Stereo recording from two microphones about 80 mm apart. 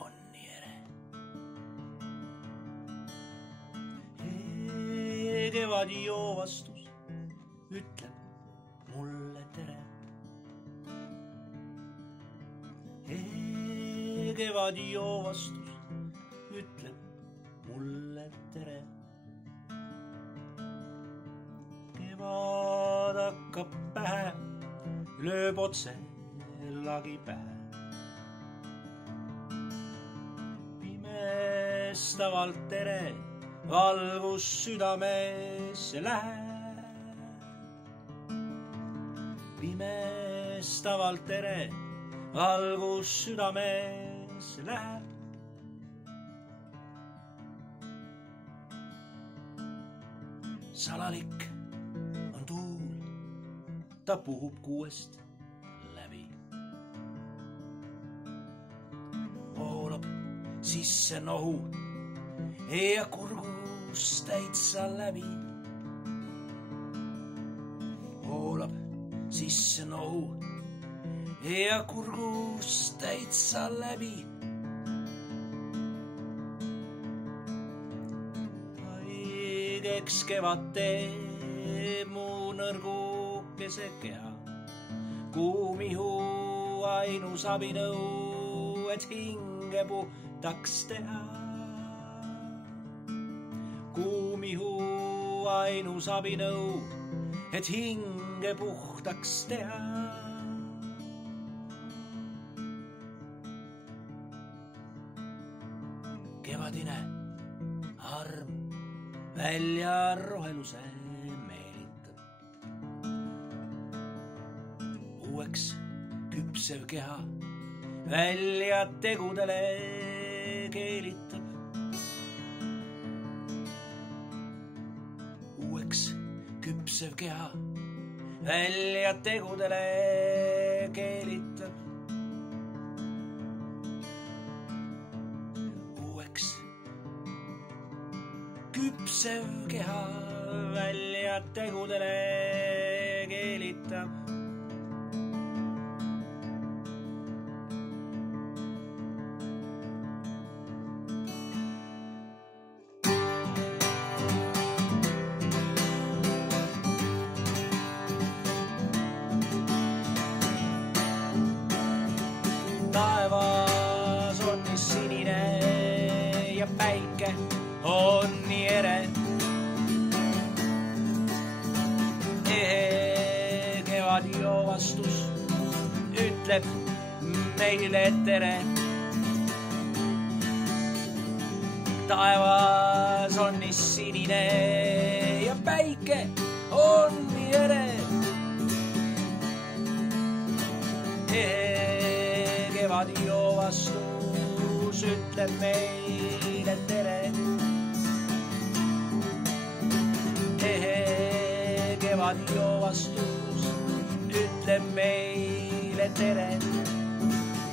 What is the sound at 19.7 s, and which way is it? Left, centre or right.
Guitar, left.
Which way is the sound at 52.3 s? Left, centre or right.
Centre.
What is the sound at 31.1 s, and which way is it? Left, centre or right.
Music, centre.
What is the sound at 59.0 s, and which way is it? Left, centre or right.
Music, left.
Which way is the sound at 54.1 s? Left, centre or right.
Centre.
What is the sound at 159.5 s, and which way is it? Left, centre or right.
Music, left.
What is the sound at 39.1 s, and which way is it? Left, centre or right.
Music, left.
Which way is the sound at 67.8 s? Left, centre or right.
Left.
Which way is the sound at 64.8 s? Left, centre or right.
Centre.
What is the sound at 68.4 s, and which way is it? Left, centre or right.
Music, centre.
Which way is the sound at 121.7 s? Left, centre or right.
Left.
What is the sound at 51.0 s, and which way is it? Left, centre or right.
Speech, centre.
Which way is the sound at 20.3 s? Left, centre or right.
Left.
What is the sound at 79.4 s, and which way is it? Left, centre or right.
Music, centre.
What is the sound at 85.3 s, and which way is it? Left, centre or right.
Music, centre.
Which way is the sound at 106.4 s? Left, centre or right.
Centre.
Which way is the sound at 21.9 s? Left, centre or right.
Centre.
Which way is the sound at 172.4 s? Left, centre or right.
Centre.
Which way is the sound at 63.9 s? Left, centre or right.
Centre.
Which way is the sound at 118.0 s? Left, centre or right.
Centre.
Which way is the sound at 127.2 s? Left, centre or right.
Centre.